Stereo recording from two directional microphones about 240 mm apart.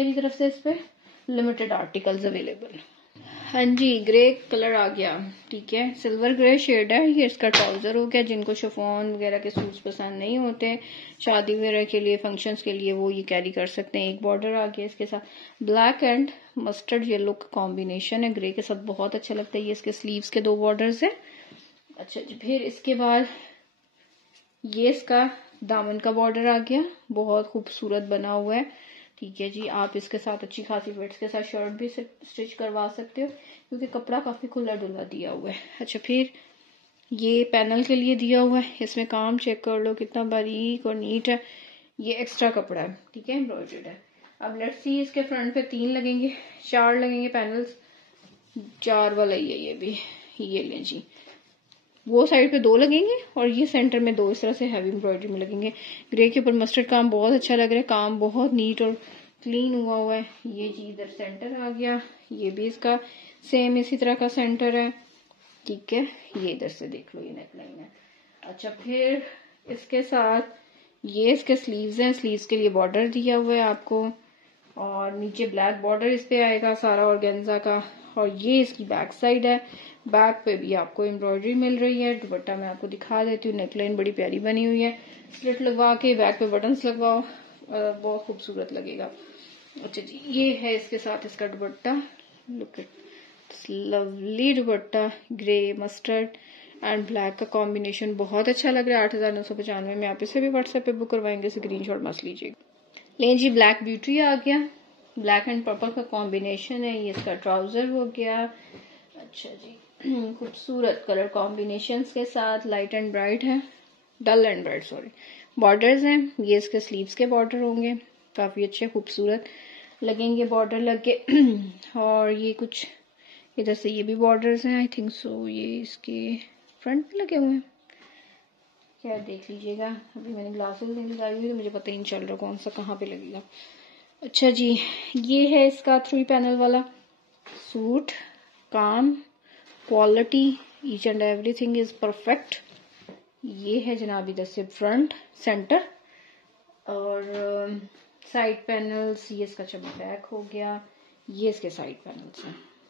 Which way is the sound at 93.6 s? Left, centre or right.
Left.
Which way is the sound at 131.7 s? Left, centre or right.
Left.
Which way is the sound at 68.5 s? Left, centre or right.
Left.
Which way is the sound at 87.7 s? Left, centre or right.
Left.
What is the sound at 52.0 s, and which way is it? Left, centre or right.
A woman's voice, left.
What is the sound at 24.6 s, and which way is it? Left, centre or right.
Speech, left.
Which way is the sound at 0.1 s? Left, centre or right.
Left.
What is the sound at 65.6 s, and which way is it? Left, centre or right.
Speech, left.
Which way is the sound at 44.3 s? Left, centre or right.
Left.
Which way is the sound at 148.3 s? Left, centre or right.
Left.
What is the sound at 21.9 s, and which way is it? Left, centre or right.
Speech, left.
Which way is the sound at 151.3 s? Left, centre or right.
Left.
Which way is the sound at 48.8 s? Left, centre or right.
Left.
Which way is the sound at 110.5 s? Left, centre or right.
Left.